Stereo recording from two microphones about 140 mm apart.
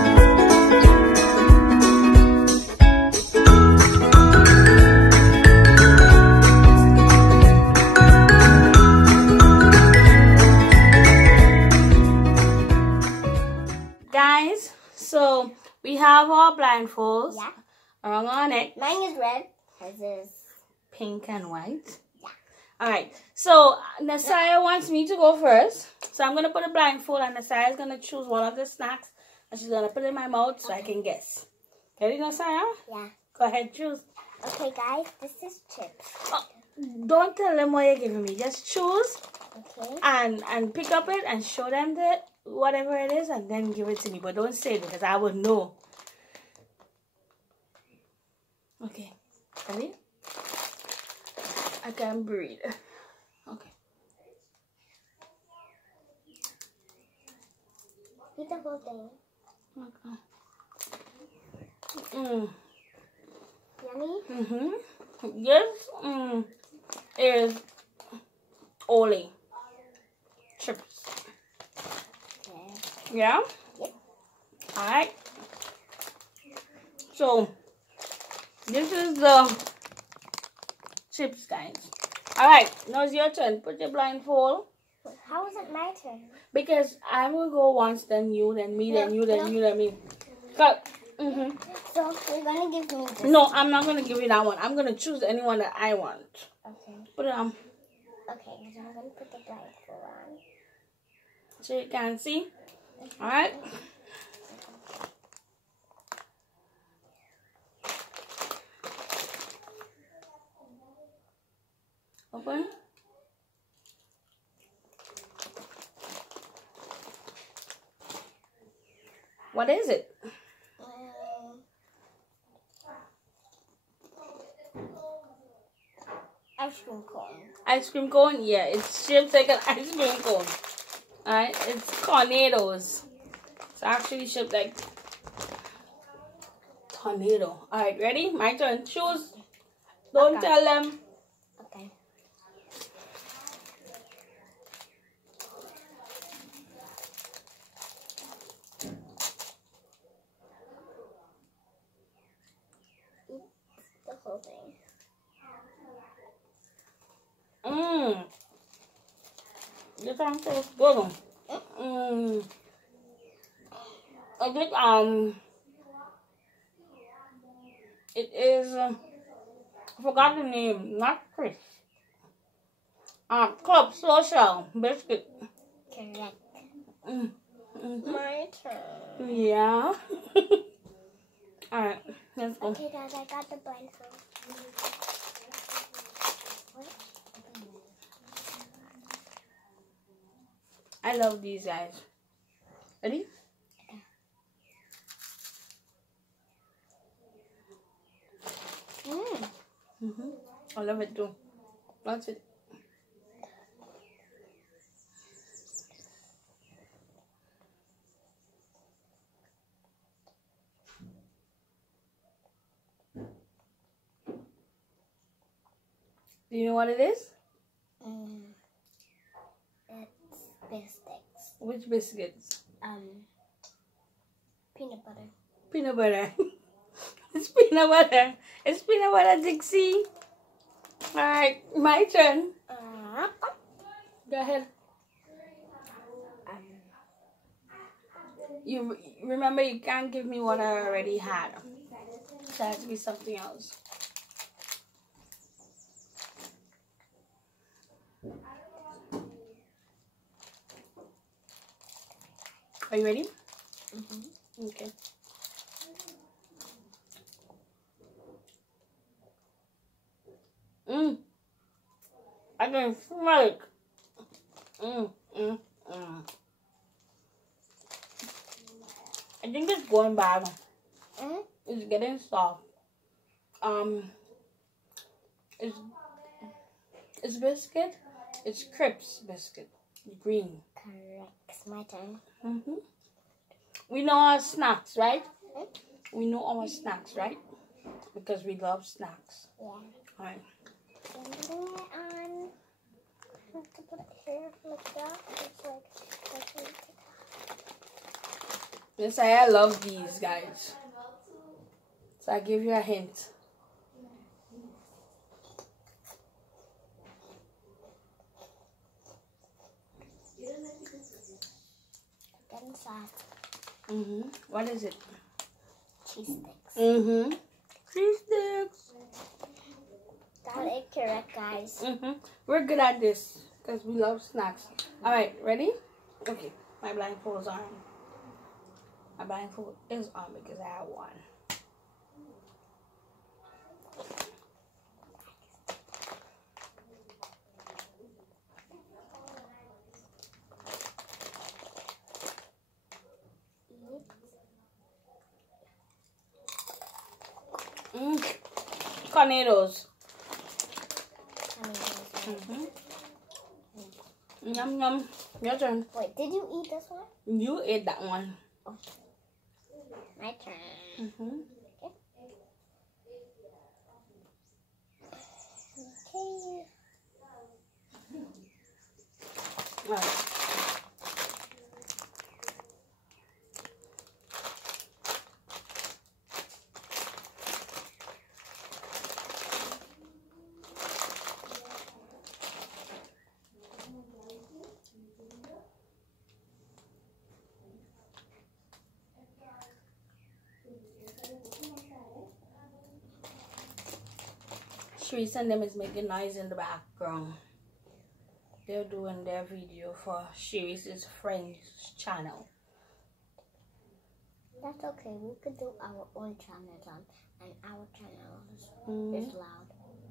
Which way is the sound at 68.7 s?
10° right (ahead or behind).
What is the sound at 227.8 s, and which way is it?
A woman's voice, 5° right (ahead or behind).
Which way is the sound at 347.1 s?
5° left (ahead or behind).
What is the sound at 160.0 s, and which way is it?
Speech, 10° right (ahead or behind).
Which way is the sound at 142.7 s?
5° right (ahead or behind).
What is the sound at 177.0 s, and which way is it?
Throat clearing, 10° right (ahead or behind).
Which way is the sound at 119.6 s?
5° right (ahead or behind).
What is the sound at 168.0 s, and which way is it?
Speech, 10° right (ahead or behind).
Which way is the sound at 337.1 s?
15° left (ahead or behind).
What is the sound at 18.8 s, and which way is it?
Speech, 15° left (ahead or behind).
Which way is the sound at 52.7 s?
5° right (ahead or behind).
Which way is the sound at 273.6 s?
10° right (ahead or behind).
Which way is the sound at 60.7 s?
10° left (ahead or behind).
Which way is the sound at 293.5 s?
15° left (ahead or behind).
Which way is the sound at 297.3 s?
10° right (ahead or behind).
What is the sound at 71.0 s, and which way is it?
Crumpling, 10° left (ahead or behind).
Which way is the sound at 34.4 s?
15° left (ahead or behind).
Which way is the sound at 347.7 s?
10° right (ahead or behind).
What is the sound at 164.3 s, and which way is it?
Speech, 10° right (ahead or behind).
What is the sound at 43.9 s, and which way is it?
A child's voice, 10° left (ahead or behind).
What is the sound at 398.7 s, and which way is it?
Speech, 5° right (ahead or behind).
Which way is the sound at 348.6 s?
5° right (ahead or behind).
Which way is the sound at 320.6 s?
20° left (ahead or behind).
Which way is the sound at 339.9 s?
15° left (ahead or behind).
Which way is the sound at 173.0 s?
10° right (ahead or behind).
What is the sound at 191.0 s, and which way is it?
Speech, 10° right (ahead or behind).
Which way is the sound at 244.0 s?
10° left (ahead or behind).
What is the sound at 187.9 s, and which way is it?
Crumpling, 10° right (ahead or behind).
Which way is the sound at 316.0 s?
10° left (ahead or behind).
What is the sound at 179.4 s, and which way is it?
Speech, 5° right (ahead or behind).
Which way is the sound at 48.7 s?
5° right (ahead or behind).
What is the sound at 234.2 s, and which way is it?
A woman's voice, 10° right (ahead or behind).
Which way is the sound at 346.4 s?
5° right (ahead or behind).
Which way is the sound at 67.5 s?
15° left (ahead or behind).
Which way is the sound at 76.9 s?
Centre (ahead or behind).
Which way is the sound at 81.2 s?
10° left (ahead or behind).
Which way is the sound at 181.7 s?
10° right (ahead or behind).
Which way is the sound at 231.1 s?
5° right (ahead or behind).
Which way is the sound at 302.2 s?
10° right (ahead or behind).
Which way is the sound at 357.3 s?
10° right (ahead or behind).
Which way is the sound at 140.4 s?
10° right (ahead or behind).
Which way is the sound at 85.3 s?
15° left (ahead or behind).